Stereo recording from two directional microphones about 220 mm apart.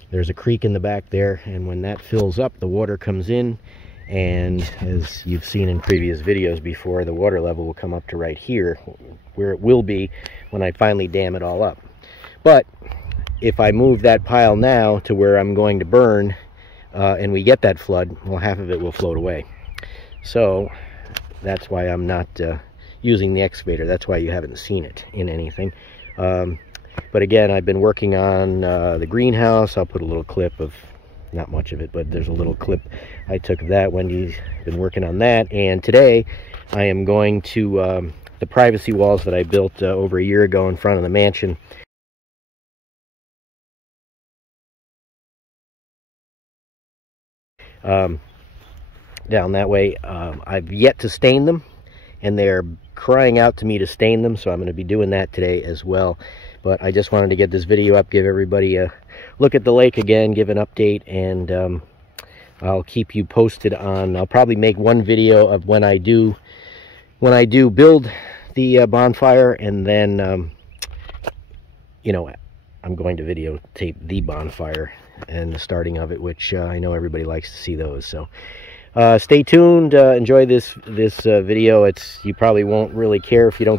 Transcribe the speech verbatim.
There's a creek in the back there, and when that fills up, the water comes in, and as you've seen in previous videos before, the water level will come up to right here, where it will be when I finally dam it all up. But if I move that pile now to where I'm going to burn, uh, and we get that flood, well, half of it will float away. So that's why I'm not uh, using the excavator. That's why you haven't seen it in anything. Um, but again, I've been working on uh, the greenhouse. I'll put a little clip of, not much of it, but there's a little clip I took of that. Wendy's been working on that. And today I am going to um, the privacy walls that I built uh, over a year ago in front of the mansion. Um, down that way. Um, I've yet to stain them, and they're crying out to me to stain them, so I'm going to be doing that today as well. But I just wanted to get this video up, give everybody a look at the lake again, give an update, and um, I'll keep you posted on, I'll probably make one video of when I do when I do build the uh, bonfire, and then um, you know, I'm going to videotape the bonfire and the starting of it, which uh, I know everybody likes to see those. So uh, stay tuned, uh, enjoy this this uh, video. It's, you probably won't really care if you don't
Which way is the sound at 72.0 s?
Centre (ahead or behind).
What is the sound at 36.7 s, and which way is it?
Speech, centre (ahead or behind).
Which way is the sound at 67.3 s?
15° left (ahead or behind).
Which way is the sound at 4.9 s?
15° left (ahead or behind).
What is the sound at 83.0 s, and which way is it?
Speech, 10° left (ahead or behind).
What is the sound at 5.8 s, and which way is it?
Speech, centre (ahead or behind).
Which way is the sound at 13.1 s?
15° left (ahead or behind).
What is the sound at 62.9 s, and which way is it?
Speech, 5° left (ahead or behind).